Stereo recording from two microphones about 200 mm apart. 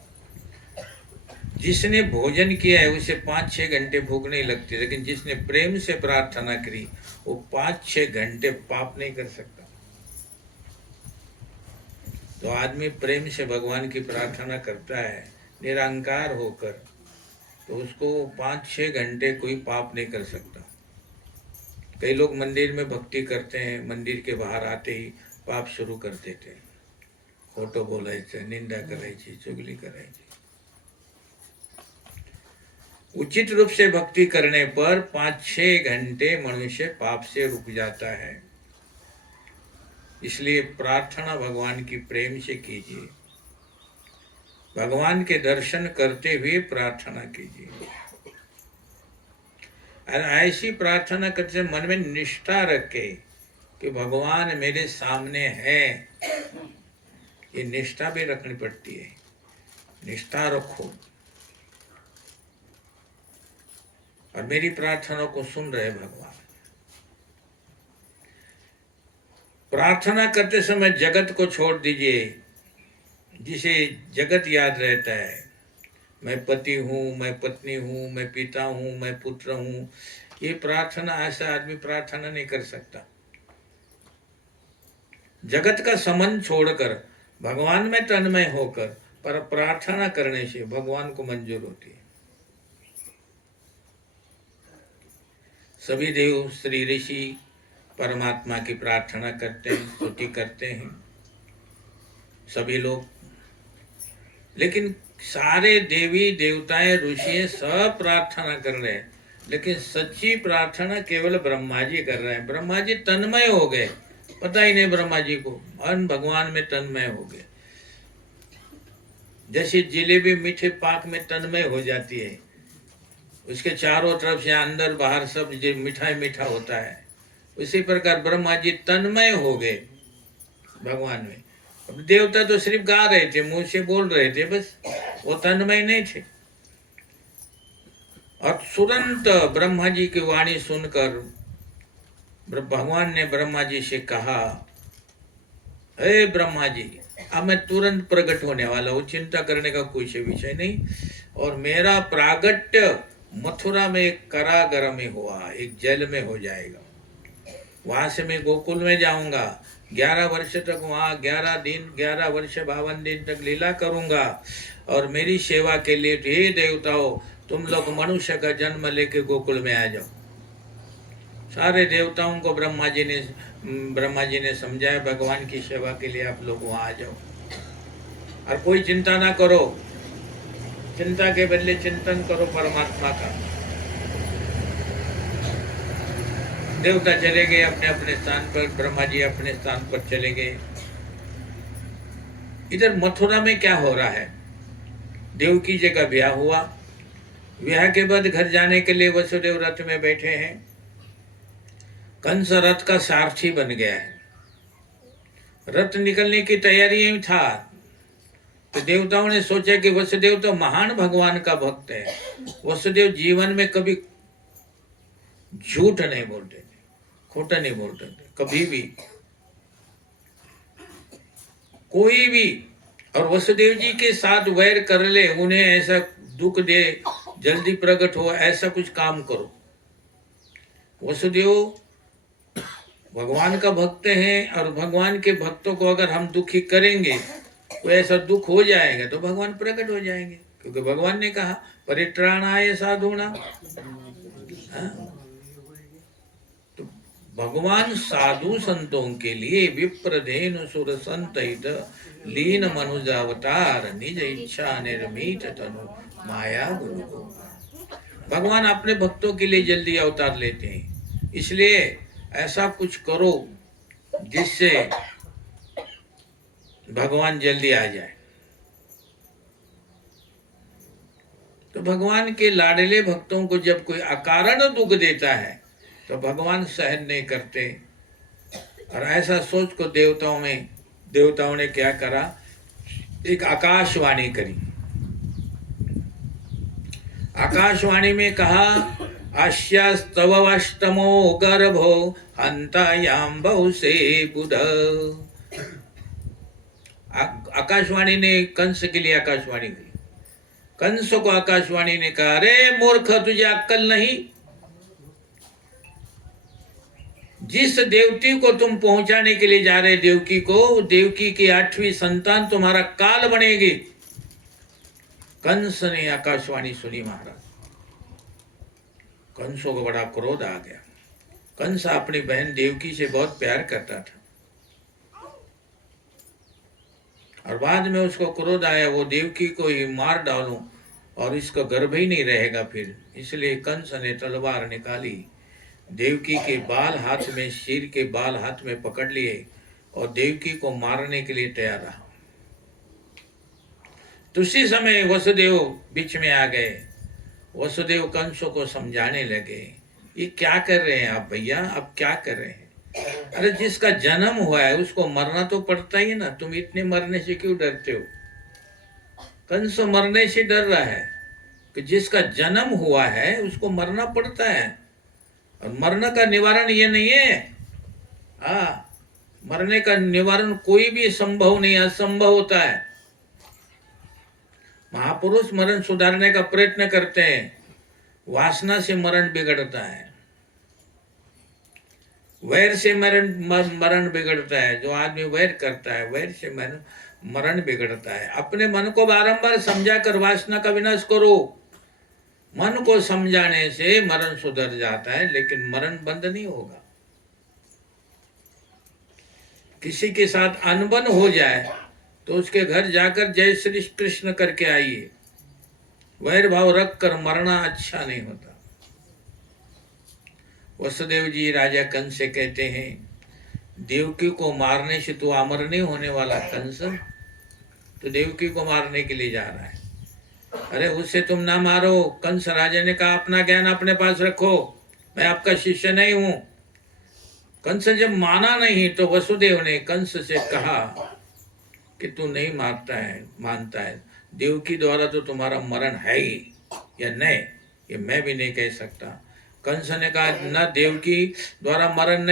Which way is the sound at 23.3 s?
55° right (ahead or behind).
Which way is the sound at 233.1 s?
50° right (ahead or behind).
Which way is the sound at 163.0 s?
55° right (ahead or behind).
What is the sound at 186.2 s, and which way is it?
A man's voice, 50° right (ahead or behind).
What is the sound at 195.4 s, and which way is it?
A man's voice, 50° right (ahead or behind).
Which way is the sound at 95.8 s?
50° right (ahead or behind).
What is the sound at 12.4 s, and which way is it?
Speech, 50° right (ahead or behind).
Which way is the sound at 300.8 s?
50° right (ahead or behind).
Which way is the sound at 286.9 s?
55° right (ahead or behind).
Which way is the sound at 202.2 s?
50° right (ahead or behind).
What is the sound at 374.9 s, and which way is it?
A man's voice, 50° right (ahead or behind).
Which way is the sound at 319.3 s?
50° right (ahead or behind).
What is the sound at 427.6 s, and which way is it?
Speech, 50° right (ahead or behind).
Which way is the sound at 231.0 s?
50° right (ahead or behind).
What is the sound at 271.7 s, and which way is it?
Speech, 50° right (ahead or behind).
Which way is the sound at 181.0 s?
55° right (ahead or behind).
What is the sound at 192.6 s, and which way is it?
A man's voice, 50° right (ahead or behind).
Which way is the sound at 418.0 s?
55° right (ahead or behind).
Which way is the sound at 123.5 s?
50° right (ahead or behind).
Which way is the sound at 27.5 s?
55° right (ahead or behind).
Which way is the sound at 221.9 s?
50° right (ahead or behind).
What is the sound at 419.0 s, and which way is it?
Speech, 55° right (ahead or behind).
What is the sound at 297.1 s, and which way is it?
Speech, 55° right (ahead or behind).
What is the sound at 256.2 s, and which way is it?
A woman's voice, 50° right (ahead or behind).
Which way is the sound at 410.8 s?
50° right (ahead or behind).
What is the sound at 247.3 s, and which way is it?
A man's voice, 55° right (ahead or behind).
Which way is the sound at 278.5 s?
55° right (ahead or behind).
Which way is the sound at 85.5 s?
50° right (ahead or behind).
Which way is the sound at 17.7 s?
50° right (ahead or behind).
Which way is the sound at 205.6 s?
50° right (ahead or behind).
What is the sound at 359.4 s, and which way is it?
Speech, 50° right (ahead or behind).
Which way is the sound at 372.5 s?
50° right (ahead or behind).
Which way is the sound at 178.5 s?
55° right (ahead or behind).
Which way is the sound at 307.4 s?
50° right (ahead or behind).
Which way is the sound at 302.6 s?
50° right (ahead or behind).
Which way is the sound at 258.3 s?
50° right (ahead or behind).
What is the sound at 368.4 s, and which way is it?
Speech, 55° right (ahead or behind).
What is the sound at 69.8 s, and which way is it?
Speech, 50° right (ahead or behind).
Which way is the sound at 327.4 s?
50° right (ahead or behind).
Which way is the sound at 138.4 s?
50° right (ahead or behind).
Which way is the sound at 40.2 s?
50° right (ahead or behind).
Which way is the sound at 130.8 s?
50° right (ahead or behind).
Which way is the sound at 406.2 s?
50° right (ahead or behind).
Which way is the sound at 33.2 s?
50° right (ahead or behind).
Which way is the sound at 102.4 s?
50° right (ahead or behind).